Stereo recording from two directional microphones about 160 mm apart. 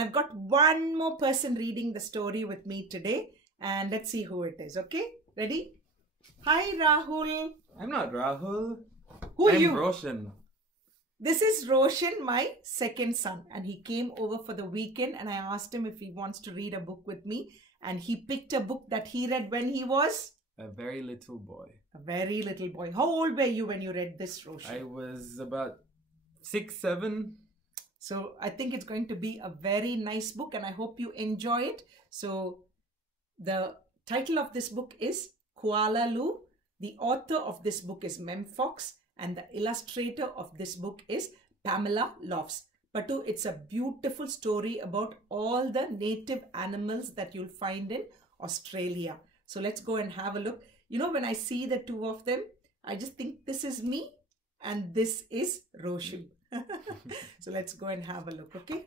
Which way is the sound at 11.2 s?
25° right (ahead or behind).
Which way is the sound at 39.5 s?
30° right (ahead or behind).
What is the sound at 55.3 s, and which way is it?
Speech, 30° right (ahead or behind).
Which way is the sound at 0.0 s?
25° right (ahead or behind).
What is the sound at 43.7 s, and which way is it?
Speech, 30° right (ahead or behind).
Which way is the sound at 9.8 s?
5° left (ahead or behind).